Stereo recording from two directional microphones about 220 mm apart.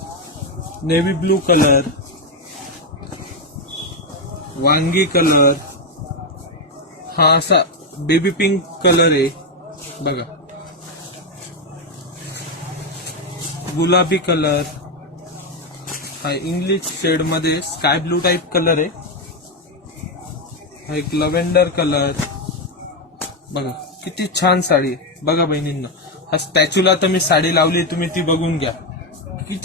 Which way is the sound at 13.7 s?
50° left (ahead or behind).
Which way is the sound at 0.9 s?
45° left (ahead or behind).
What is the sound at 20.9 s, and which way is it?
Speech, 45° left (ahead or behind).